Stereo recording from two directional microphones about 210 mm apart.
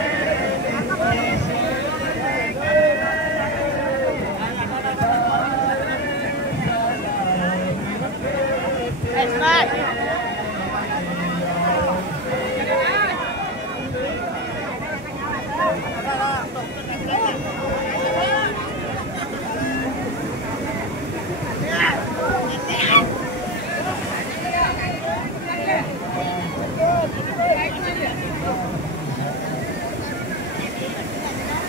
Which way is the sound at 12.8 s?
55° right (ahead or behind).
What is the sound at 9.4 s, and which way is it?
Vehicle, 5° right (ahead or behind).